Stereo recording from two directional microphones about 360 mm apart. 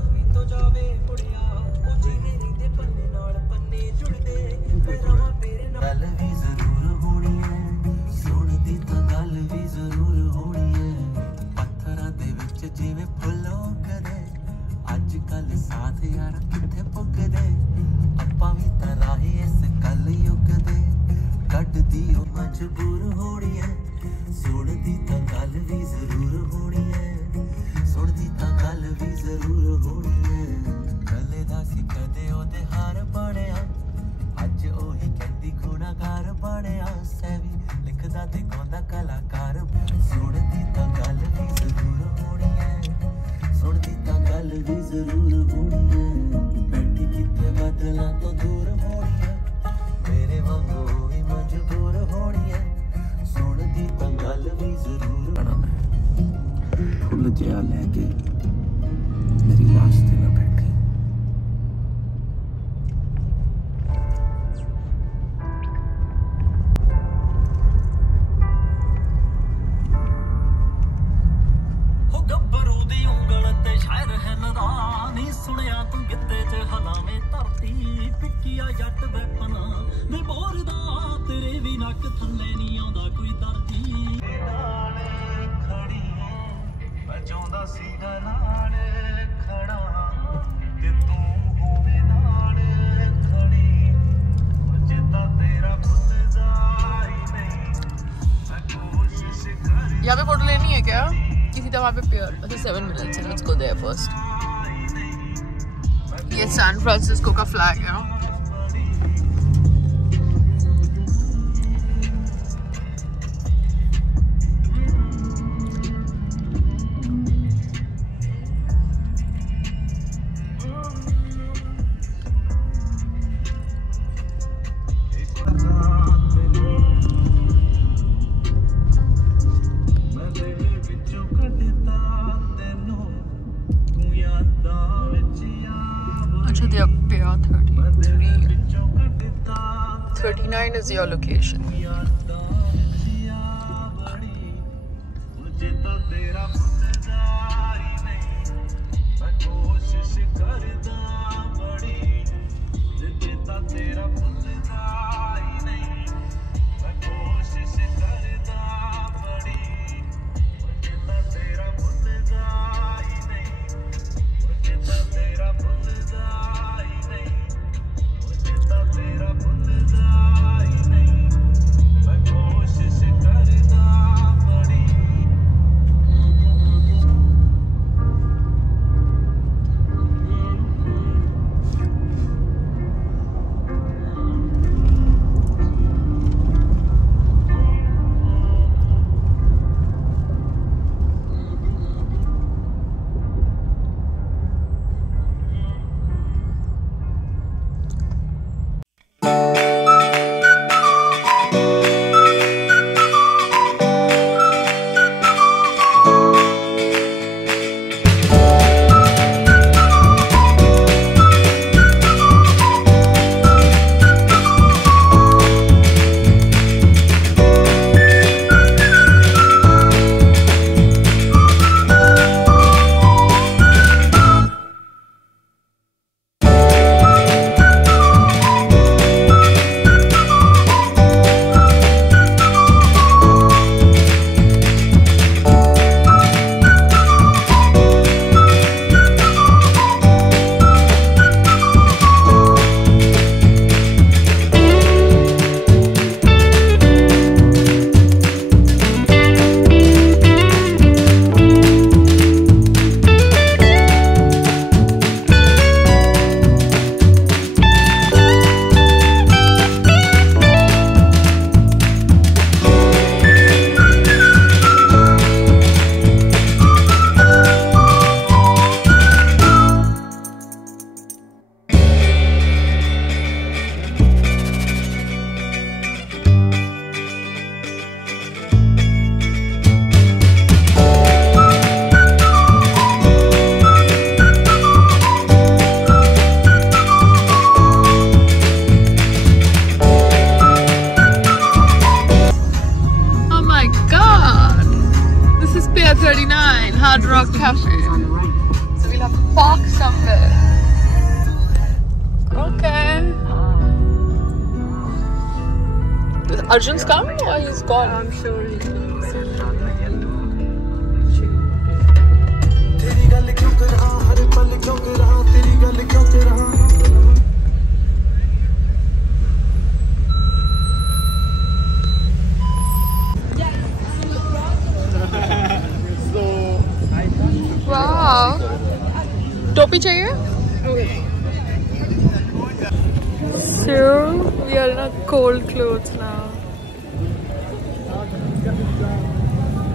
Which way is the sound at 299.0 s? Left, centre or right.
Centre.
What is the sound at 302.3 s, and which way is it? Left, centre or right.
Speech, centre.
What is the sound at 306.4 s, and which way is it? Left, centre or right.
Speech, centre.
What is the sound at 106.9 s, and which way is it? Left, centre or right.
Speech, centre.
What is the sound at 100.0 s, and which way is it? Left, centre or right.
Vehicle, centre.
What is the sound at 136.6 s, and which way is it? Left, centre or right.
Speech, centre.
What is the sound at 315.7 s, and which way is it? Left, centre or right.
Speech, right.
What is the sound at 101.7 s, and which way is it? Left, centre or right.
Speech, centre.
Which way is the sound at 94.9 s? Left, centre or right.
Centre.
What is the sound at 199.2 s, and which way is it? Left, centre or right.
Music, centre.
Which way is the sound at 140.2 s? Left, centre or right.
Centre.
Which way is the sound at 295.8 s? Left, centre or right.
Centre.